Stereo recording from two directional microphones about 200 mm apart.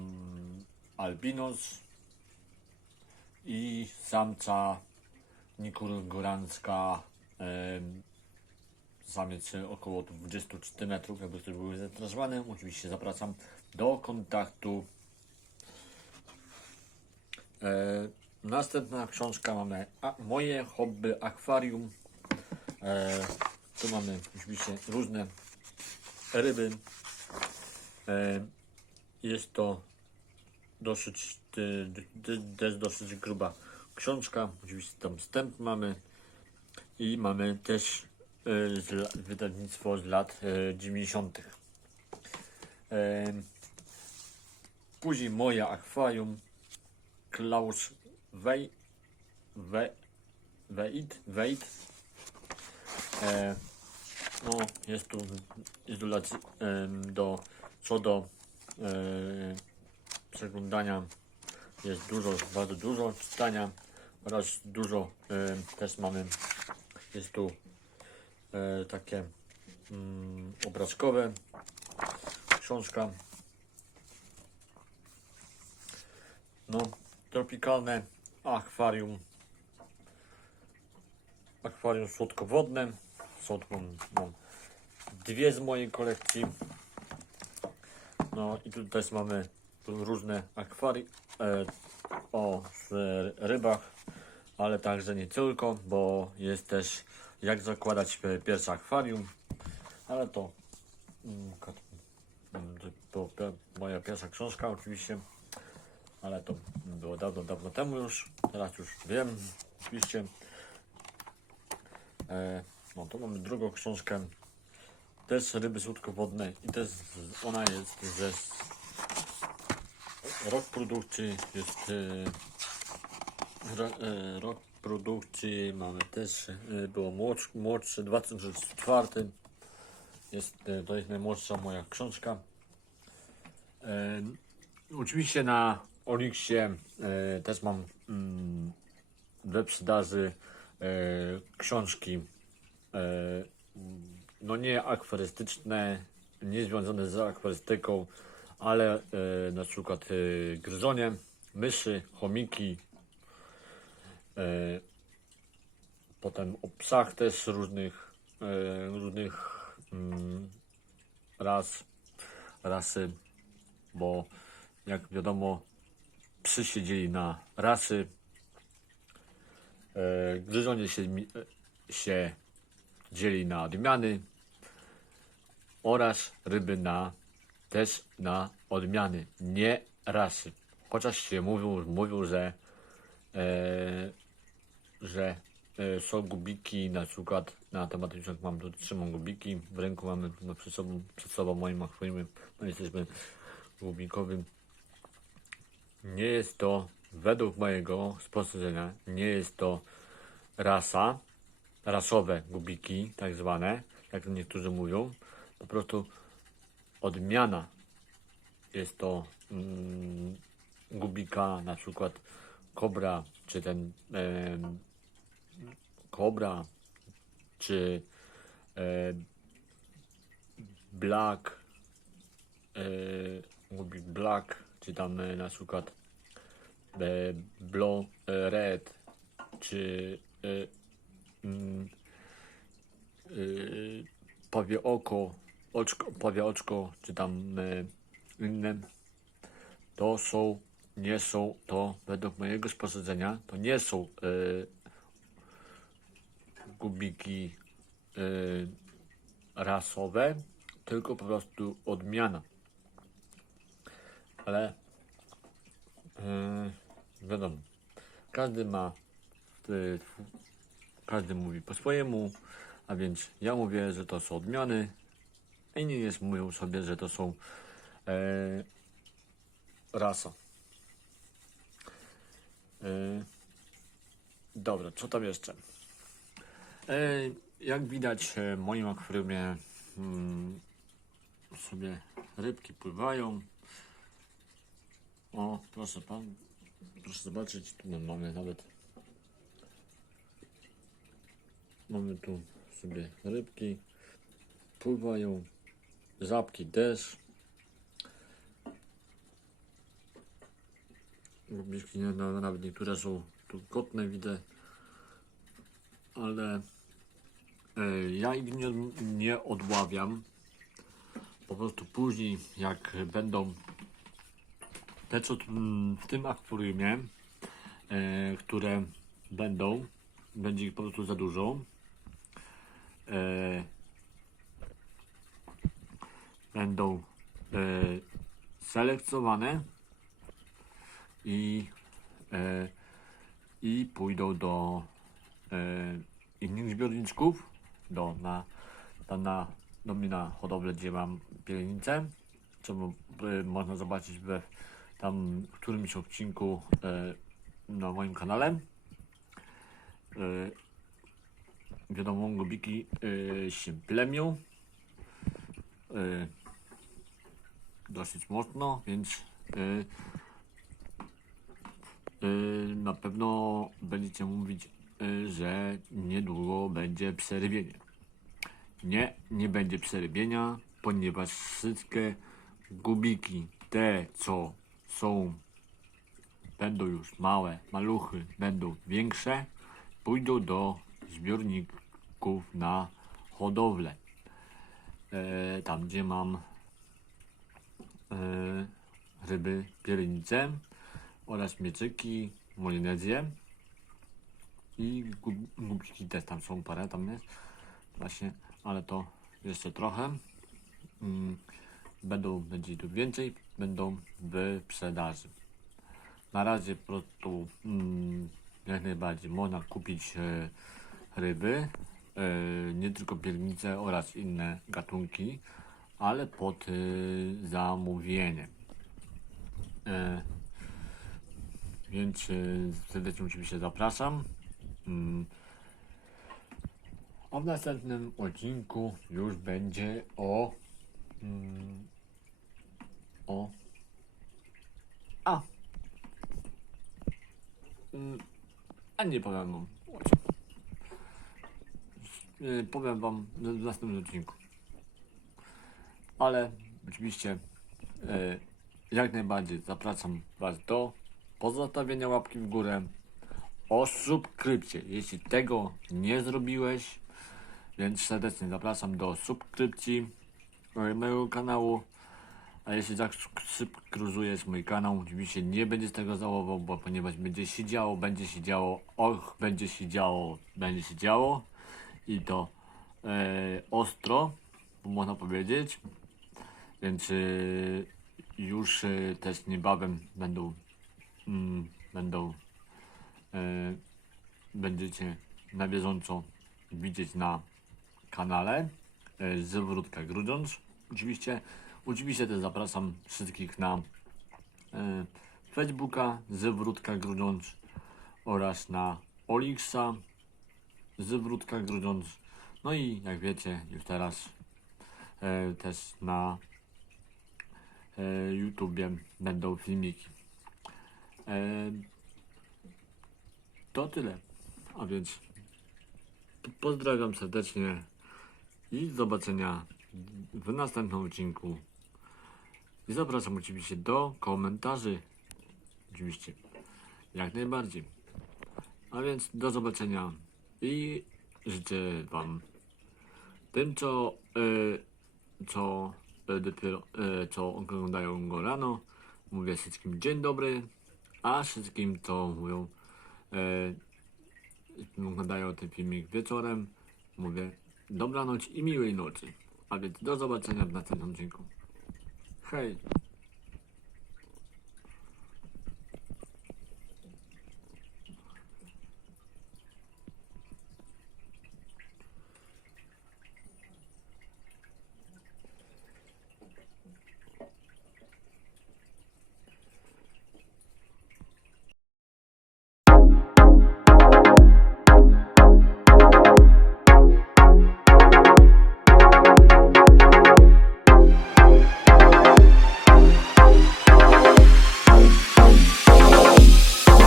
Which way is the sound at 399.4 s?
20° left (ahead or behind).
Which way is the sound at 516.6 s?
5° left (ahead or behind).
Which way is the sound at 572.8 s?
Centre (ahead or behind).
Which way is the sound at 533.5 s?
15° left (ahead or behind).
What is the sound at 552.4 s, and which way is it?
Speech, 15° left (ahead or behind).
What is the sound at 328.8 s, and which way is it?
Speech, 10° left (ahead or behind).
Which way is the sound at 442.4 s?
15° left (ahead or behind).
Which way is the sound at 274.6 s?
Centre (ahead or behind).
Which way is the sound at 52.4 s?
5° right (ahead or behind).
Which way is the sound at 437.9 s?
30° left (ahead or behind).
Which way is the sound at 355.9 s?
15° left (ahead or behind).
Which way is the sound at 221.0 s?
5° right (ahead or behind).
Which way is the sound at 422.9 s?
15° left (ahead or behind).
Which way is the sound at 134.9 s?
5° right (ahead or behind).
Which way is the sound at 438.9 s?
25° left (ahead or behind).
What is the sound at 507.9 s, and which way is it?
Speech, 15° left (ahead or behind).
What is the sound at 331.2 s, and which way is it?
Speech, 15° left (ahead or behind).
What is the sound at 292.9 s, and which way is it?
Speech, centre (ahead or behind).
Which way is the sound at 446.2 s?
15° left (ahead or behind).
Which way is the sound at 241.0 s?
5° right (ahead or behind).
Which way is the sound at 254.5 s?
Centre (ahead or behind).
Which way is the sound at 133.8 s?
15° left (ahead or behind).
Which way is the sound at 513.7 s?
20° left (ahead or behind).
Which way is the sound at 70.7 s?
10° right (ahead or behind).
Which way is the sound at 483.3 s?
15° left (ahead or behind).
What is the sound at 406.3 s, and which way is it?
Speech, 15° left (ahead or behind).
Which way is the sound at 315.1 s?
15° right (ahead or behind).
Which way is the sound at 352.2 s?
10° left (ahead or behind).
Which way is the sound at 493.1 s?
15° left (ahead or behind).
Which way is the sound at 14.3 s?
5° left (ahead or behind).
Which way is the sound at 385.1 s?
15° left (ahead or behind).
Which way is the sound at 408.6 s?
15° left (ahead or behind).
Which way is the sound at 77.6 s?
5° right (ahead or behind).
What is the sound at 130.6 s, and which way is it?
Speech, 15° left (ahead or behind).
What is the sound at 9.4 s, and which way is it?
Speech, centre (ahead or behind).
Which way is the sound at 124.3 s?
15° left (ahead or behind).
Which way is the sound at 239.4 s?
10° right (ahead or behind).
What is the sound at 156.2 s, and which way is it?
Speech, 10° right (ahead or behind).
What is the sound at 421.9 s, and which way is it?
Speech, 15° left (ahead or behind).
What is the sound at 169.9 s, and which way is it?
Speech, 5° right (ahead or behind).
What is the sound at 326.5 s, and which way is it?
Speech, 5° left (ahead or behind).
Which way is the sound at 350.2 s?
10° left (ahead or behind).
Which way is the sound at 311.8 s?
Centre (ahead or behind).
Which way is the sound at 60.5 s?
Centre (ahead or behind).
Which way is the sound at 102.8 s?
5° right (ahead or behind).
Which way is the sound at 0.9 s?
5° left (ahead or behind).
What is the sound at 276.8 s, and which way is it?
Speech, centre (ahead or behind).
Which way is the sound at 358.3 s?
15° left (ahead or behind).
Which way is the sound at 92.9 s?
10° right (ahead or behind).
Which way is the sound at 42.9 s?
5° left (ahead or behind).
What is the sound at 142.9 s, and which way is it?
Speech, 15° right (ahead or behind).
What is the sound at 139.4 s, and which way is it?
Speech, 15° right (ahead or behind).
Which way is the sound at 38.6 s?
Centre (ahead or behind).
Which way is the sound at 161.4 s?
10° right (ahead or behind).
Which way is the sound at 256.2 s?
5° right (ahead or behind).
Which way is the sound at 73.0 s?
5° right (ahead or behind).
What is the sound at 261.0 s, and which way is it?
Speech, 5° right (ahead or behind).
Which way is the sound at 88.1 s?
10° right (ahead or behind).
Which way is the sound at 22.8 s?
Centre (ahead or behind).